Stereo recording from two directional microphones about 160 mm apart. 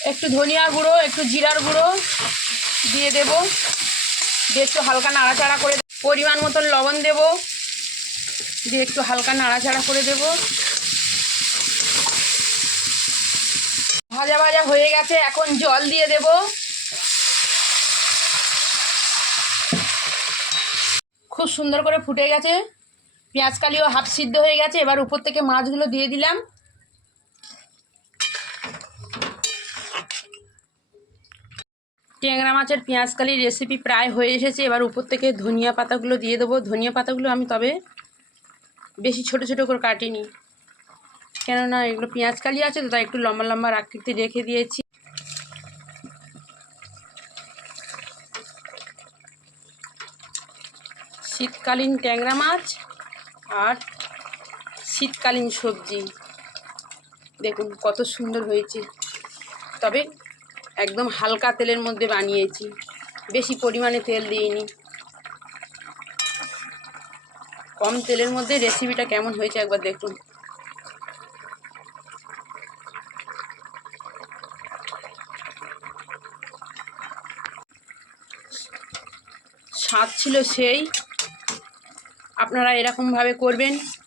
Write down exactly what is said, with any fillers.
একটু ধনিয়া গুঁড়ো, একটু জিরার গুঁড়ো দিয়ে দেব, দিয়ে একটু হালকা নাড়াচাড়া করে পরিমাণ মতন লবণ দেব, দিয়ে একটু হালকা নাড়াচাড়া করে দেব। ভাজা ভাজা হয়ে গেছে, এখন জল দিয়ে দেব। খুব সুন্দর করে ফুটে গেছে, পেঁয়াজ কালিও হাফ সিদ্ধ হয়ে গেছে। এবার উপর থেকে মাছগুলো দিয়ে দিলাম। ট্যাংরা মাছের পেঁয়াজ কালির রেসিপি প্রায় হয়ে এসেছে। এবার উপর থেকে ধনিয়া পাতাগুলো দিয়ে দেবো। ধনিয়া পাতাগুলো আমি তবে বেশি ছোট ছোট করে কাটিনি, কেননা এগুলো পেঁয়াজ কালি আছে তো, তাই একটু লম্বা লম্বা আকৃতি রেখে দিয়েছি। শীতকালীন ট্যাংরা মাছ আর শীতকালীন সবজি দেখুন কত সুন্দর হয়েছে। তবে একদম হালকা তেলের মধ্যে বানিয়েছি, বেশি পরিমাণে তেল দিইনি। কম তেলের মধ্যে রেসিপিটা কেমন হয়েছে একবার দেখুন। স্বাদ ছিল সেই। আপনারা এরকমভাবে করবেন,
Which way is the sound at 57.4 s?
35° left (ahead or behind).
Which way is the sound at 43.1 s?
30° left (ahead or behind).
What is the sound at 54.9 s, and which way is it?
Speech, 35° left (ahead or behind).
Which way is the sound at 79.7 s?
40° left (ahead or behind).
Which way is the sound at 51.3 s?
30° left (ahead or behind).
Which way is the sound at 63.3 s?
30° left (ahead or behind).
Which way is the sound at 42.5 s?
Centre (ahead or behind).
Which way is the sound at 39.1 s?
30° left (ahead or behind).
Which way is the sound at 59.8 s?
30° left (ahead or behind).